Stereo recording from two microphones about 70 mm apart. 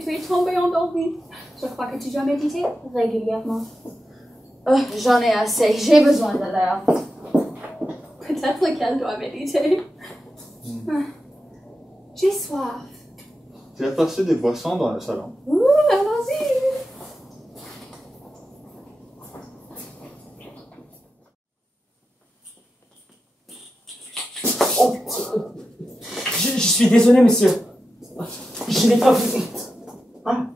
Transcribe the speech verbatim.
میتونم بیان داوی چه خواهد چی جا میتیتی؟ غیریت ما j'en ai assez, j'ai besoin de l'air. Peut-être qu'elle doit méditer. Mm. J'ai soif. Tu as passé des boissons dans le salon. Ouh, allons-y. Oh, je, je suis désolé, monsieur. Je n'ai pas vu. Ah.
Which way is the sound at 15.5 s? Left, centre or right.
Centre.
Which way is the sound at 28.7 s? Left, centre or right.
Centre.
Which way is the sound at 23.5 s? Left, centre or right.
Centre.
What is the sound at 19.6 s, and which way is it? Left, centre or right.
Train, centre.